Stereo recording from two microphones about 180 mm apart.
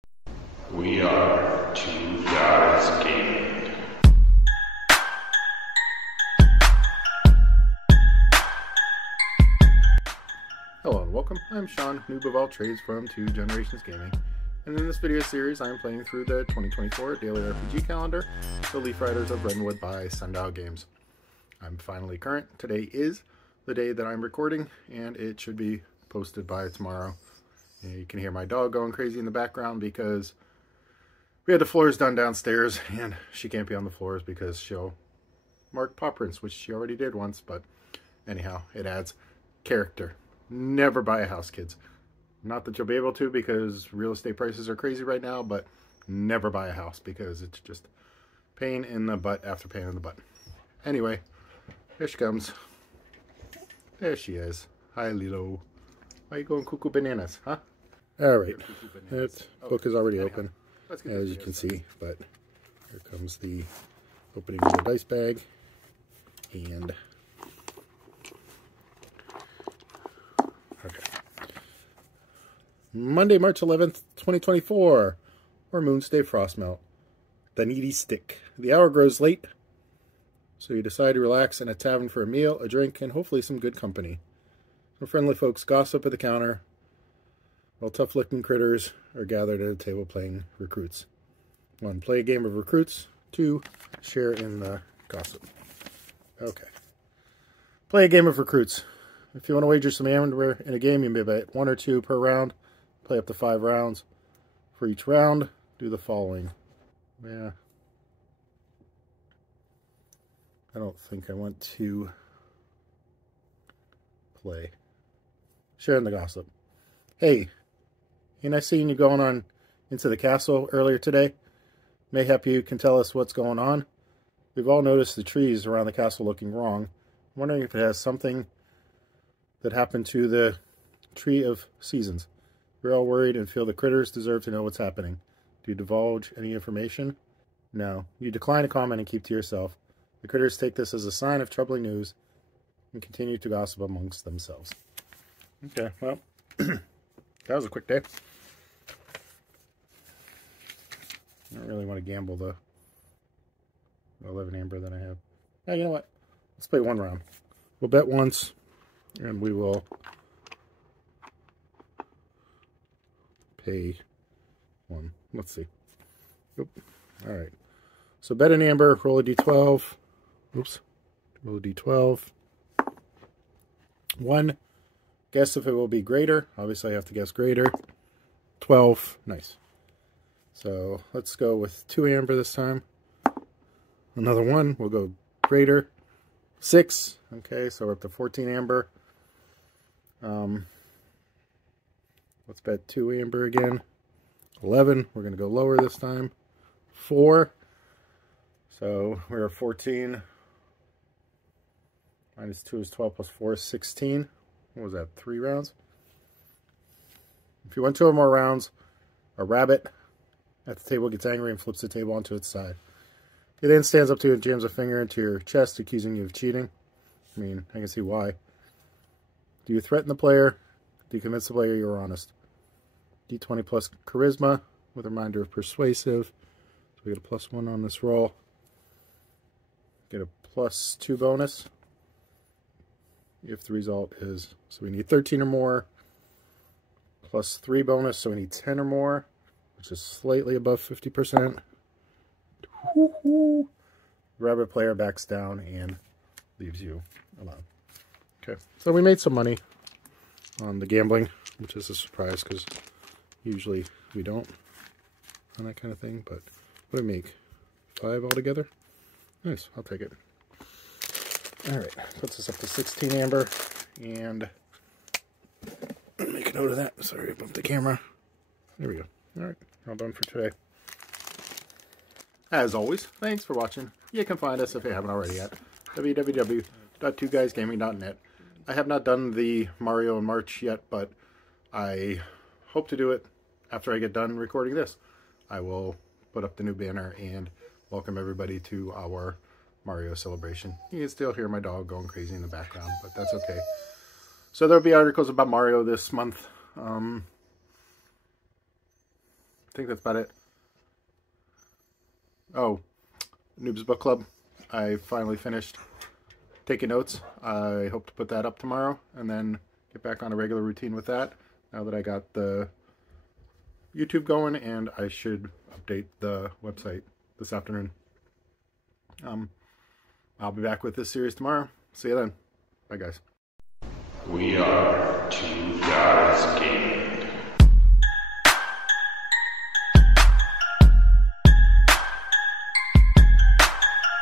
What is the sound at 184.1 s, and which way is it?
Speech, 40° right (ahead or behind).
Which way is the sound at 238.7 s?
15° right (ahead or behind).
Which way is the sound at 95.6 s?
45° right (ahead or behind).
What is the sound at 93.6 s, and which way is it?
Speech, 5° right (ahead or behind).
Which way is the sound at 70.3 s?
10° left (ahead or behind).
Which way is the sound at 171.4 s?
50° right (ahead or behind).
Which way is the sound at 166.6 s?
20° right (ahead or behind).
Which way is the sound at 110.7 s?
25° right (ahead or behind).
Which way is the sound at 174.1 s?
40° right (ahead or behind).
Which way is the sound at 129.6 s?
20° right (ahead or behind).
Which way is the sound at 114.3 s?
20° right (ahead or behind).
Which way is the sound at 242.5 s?
35° right (ahead or behind).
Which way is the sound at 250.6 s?
35° right (ahead or behind).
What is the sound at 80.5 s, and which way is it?
Speech, 40° right (ahead or behind).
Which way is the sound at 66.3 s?
35° right (ahead or behind).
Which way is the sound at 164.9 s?
30° right (ahead or behind).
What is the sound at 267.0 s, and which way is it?
Speech, 45° right (ahead or behind).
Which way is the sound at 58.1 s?
30° right (ahead or behind).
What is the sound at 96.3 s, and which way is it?
Speech, 25° right (ahead or behind).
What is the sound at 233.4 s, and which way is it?
Speech, 25° right (ahead or behind).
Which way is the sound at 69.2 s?
Centre (ahead or behind).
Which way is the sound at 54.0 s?
5° left (ahead or behind).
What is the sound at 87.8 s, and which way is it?
Speech, 40° right (ahead or behind).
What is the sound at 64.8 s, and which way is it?
Speech, 30° right (ahead or behind).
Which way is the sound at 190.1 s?
25° right (ahead or behind).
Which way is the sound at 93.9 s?
20° right (ahead or behind).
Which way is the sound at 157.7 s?
35° right (ahead or behind).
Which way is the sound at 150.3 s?
60° right (ahead or behind).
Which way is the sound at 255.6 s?
35° right (ahead or behind).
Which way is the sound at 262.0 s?
25° left (ahead or behind).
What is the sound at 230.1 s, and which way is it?
Speech, 25° right (ahead or behind).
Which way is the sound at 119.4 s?
25° right (ahead or behind).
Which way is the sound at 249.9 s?
15° left (ahead or behind).